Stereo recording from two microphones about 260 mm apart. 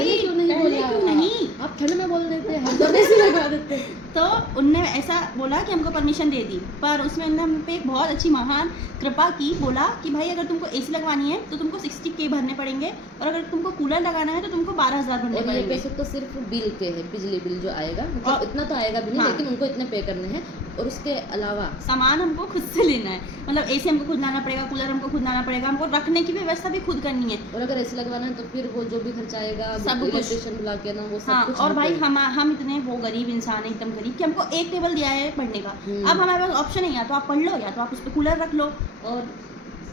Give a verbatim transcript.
क्यों नहीं बोला? क्यों नहीं? आप ठंड में बोल देते, हरदम ऐसे लगा देते। तो उनने ऐसा बोला कि हमको परमिशन दे दी, पर उसमें उन्होंने हम पे एक बहुत अच्छी महान कृपा की। बोला कि भाई अगर तुमको एसी लगवानी है तो तुमको सिक्सटी के भरने पड़ेंगे, और अगर तुमको कूलर लगाना है तो तुमको बारह हज़ार भरने पड़ेंगे। पैसे तो सिर्फ बिल के है, बिजली बिल जो आएगा, मतलब इतना तो आएगा भी नहीं, लेकिन उनको इतने पे करने हैं। और उसके अलावा सामान हमको खुद से लेना है, मतलब एसी हमको खुद लाना पड़ेगा, कूलर हमको खुद लाना पड़ेगा, हमको रखने की व्यवस्था भी खुद करनी है। और अगर एसी लगवाना है तो फिर वो जो भी खर्चा आएगा सब इलेक्ट्रिशियन बुला के ना, वो सब हाँ, कुछ। और भाई हम हम इतने वो गरीब इंसान है, एकदम गरीब, कि हमको एक टेबल दिया है पढ़ने का। अब हमारे पास ऑप्शन नहीं है, तो आप पढ़ लो या तो आप उस पर कूलर रख लो। और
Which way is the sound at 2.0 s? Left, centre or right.
Centre.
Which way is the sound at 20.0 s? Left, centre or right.
Centre.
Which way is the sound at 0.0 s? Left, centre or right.
Centre.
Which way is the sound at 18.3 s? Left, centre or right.
Centre.